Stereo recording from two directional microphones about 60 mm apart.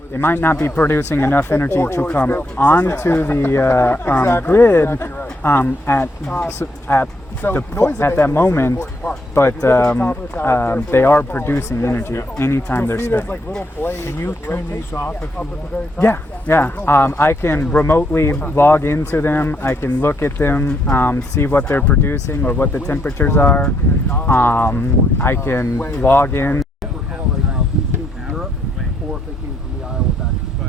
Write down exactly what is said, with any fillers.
They might not be producing enough energy to come onto the uh, um, grid um, at at the at that moment, but um, uh, they are producing energy anytime they're spinning. Can you turn these off if you want? Yeah, yeah. Um, I can remotely log into them. I can look at them, um, see what they're producing or what the temperatures are. Um, I can log in. Or if they came from the Iowa factory.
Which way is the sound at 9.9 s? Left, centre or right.
Left.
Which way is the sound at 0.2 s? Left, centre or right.
Left.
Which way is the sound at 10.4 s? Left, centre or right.
Left.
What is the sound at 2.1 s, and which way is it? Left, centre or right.
Speech, left.